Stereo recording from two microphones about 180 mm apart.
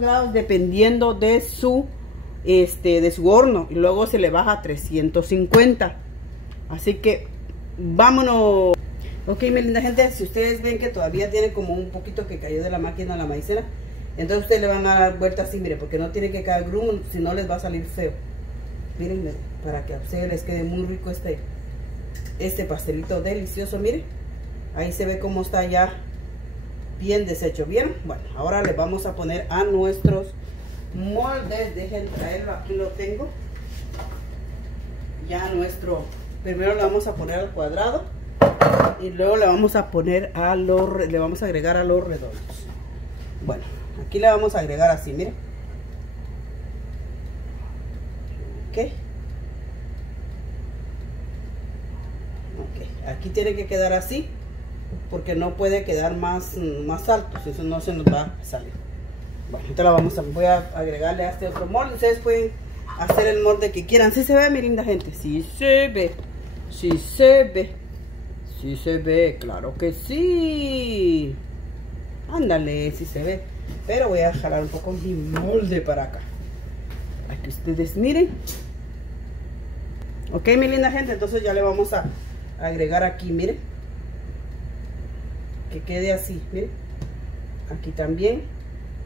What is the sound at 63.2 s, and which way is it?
A woman's voice, 45° left (ahead or behind).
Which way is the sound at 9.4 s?
75° left (ahead or behind).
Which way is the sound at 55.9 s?
40° left (ahead or behind).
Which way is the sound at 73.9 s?
35° left (ahead or behind).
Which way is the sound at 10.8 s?
35° left (ahead or behind).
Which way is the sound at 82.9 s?
30° left (ahead or behind).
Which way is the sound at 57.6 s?
30° left (ahead or behind).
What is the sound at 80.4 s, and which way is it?
Speech, 75° left (ahead or behind).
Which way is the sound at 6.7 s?
40° left (ahead or behind).